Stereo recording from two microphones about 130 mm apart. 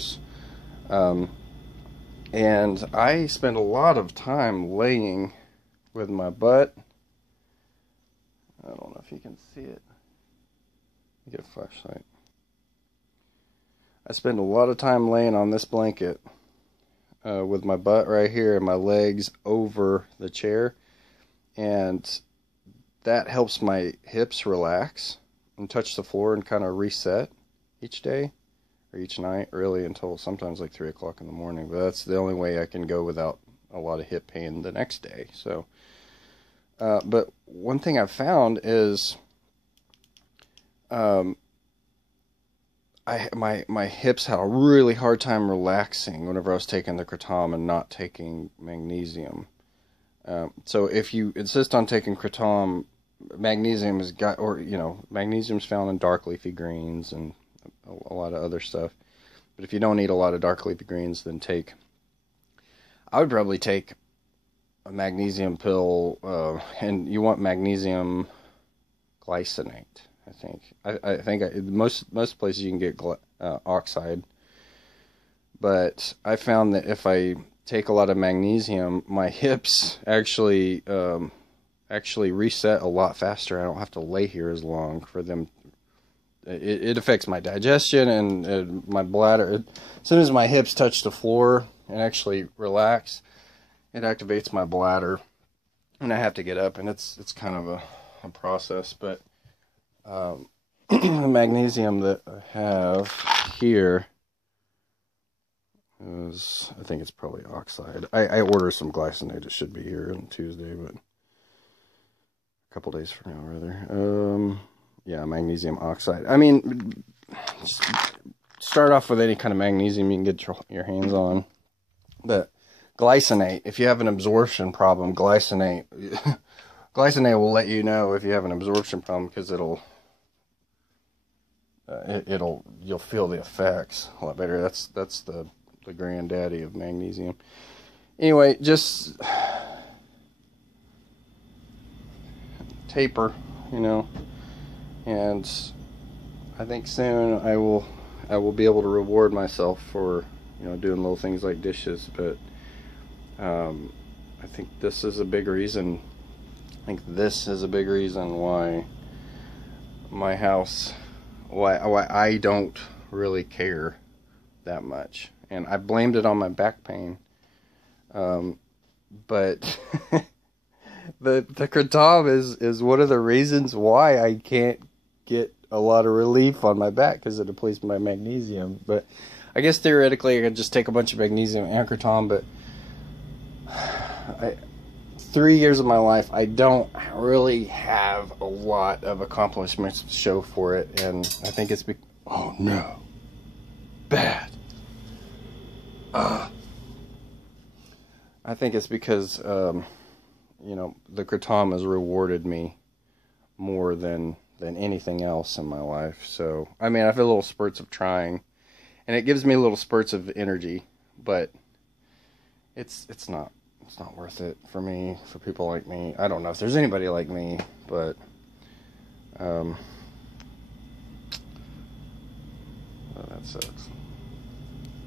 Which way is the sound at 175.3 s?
25° right (ahead or behind).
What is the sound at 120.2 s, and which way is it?
Speech, 10° right (ahead or behind).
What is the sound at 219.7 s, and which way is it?
Speech, 25° right (ahead or behind).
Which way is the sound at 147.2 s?
15° right (ahead or behind).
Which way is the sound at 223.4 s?
10° left (ahead or behind).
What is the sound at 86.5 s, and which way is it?
Speech, centre (ahead or behind).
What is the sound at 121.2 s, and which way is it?
Speech, 30° right (ahead or behind).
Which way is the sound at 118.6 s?
15° left (ahead or behind).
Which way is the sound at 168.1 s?
Centre (ahead or behind).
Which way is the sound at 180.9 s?
20° right (ahead or behind).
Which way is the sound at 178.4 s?
15° right (ahead or behind).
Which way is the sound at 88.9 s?
15° right (ahead or behind).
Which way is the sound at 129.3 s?
15° left (ahead or behind).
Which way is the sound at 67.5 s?
5° left (ahead or behind).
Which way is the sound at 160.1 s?
10° right (ahead or behind).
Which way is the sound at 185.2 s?
25° right (ahead or behind).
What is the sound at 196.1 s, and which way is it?
Gasp, centre (ahead or behind).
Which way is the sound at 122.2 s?
20° right (ahead or behind).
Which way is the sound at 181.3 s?
35° right (ahead or behind).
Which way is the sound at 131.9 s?
30° right (ahead or behind).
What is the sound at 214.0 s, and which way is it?
Speech, 25° right (ahead or behind).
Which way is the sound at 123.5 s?
5° left (ahead or behind).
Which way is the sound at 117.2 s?
Centre (ahead or behind).